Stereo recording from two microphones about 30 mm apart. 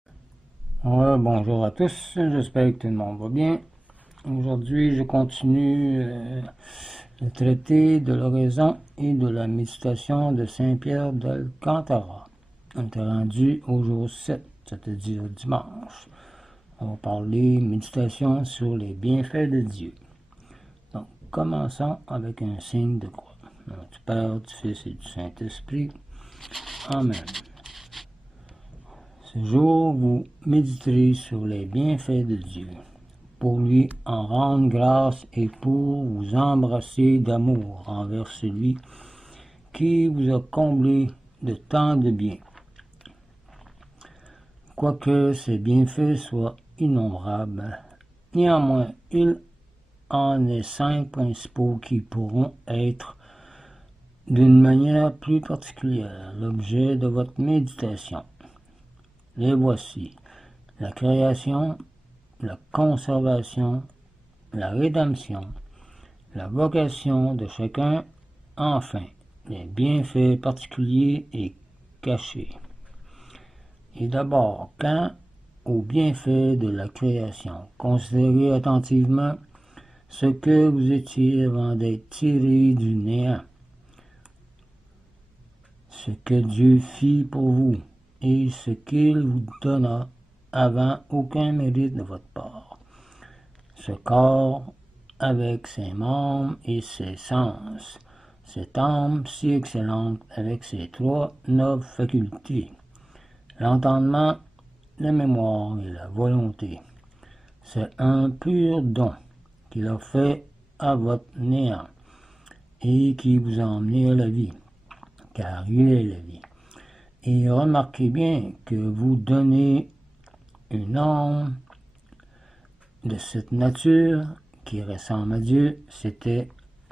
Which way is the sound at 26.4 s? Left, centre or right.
Centre.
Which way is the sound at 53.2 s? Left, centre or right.
Centre.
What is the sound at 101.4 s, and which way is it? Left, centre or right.
Speech, centre.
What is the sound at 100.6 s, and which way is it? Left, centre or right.
Speech, centre.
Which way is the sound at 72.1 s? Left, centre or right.
Centre.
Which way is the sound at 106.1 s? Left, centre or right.
Centre.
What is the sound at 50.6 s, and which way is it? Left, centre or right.
Speech, right.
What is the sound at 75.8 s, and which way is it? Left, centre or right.
Mantra, centre.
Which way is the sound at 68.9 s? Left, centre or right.
Centre.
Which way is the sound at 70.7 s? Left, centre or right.
Centre.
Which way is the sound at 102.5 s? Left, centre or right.
Centre.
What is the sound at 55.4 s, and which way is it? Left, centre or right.
Speech, centre.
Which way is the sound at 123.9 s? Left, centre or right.
Centre.